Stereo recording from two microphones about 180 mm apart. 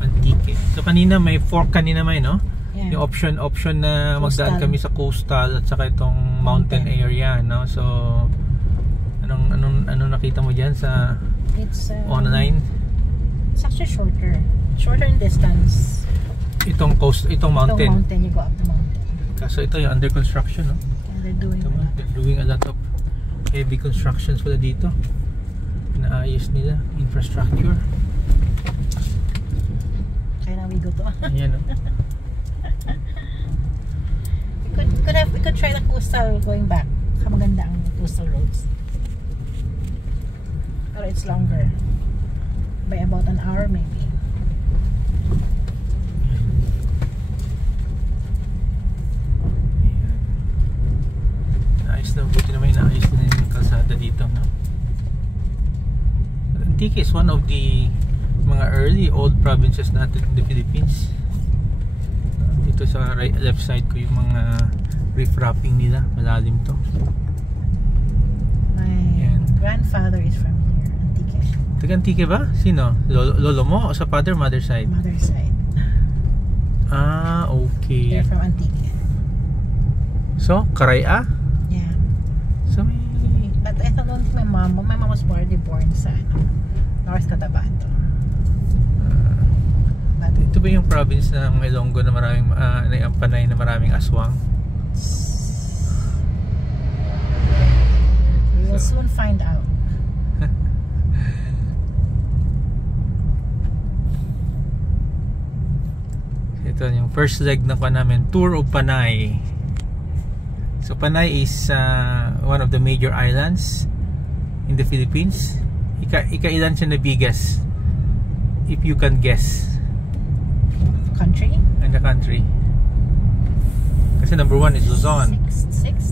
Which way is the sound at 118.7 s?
10° right (ahead or behind).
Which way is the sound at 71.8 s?
Centre (ahead or behind).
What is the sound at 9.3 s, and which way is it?
Speech, 10° right (ahead or behind).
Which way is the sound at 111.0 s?
15° right (ahead or behind).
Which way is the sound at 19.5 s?
5° right (ahead or behind).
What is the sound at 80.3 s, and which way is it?
Speech, 5° left (ahead or behind).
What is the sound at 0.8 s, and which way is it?
Speech, 5° right (ahead or behind).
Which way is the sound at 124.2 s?
5° right (ahead or behind).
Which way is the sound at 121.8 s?
10° right (ahead or behind).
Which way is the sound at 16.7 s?
10° right (ahead or behind).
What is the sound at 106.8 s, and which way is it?
Speech, centre (ahead or behind).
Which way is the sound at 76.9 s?
Centre (ahead or behind).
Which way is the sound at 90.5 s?
Centre (ahead or behind).